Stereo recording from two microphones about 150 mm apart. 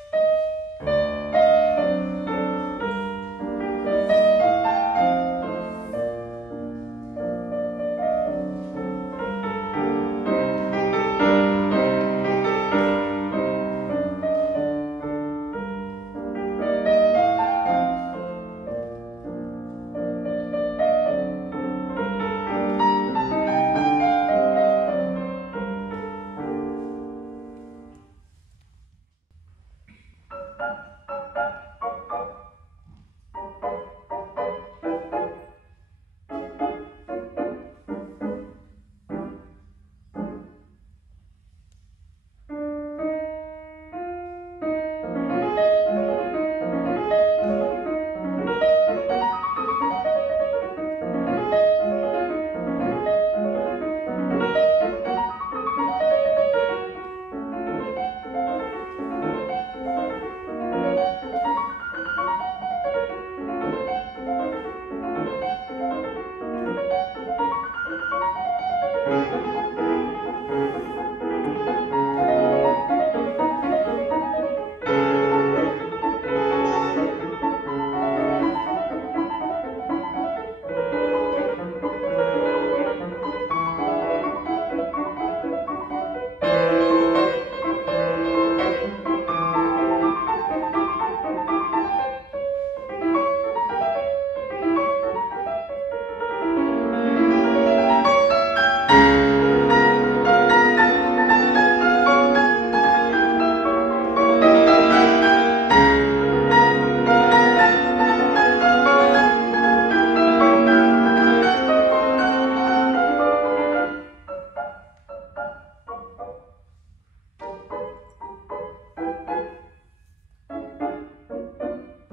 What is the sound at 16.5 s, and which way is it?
Music, 10° left (ahead or behind).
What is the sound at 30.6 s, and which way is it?
Music, 10° left (ahead or behind).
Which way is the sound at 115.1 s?
10° left (ahead or behind).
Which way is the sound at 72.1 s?
10° left (ahead or behind).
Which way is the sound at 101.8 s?
15° left (ahead or behind).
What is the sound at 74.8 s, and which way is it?
Music, 10° left (ahead or behind).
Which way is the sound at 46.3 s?
15° left (ahead or behind).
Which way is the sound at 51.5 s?
30° left (ahead or behind).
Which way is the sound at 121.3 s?
15° left (ahead or behind).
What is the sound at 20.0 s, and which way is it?
Music, 10° left (ahead or behind).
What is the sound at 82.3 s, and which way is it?
Music, 10° left (ahead or behind).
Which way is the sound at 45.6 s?
30° left (ahead or behind).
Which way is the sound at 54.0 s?
15° left (ahead or behind).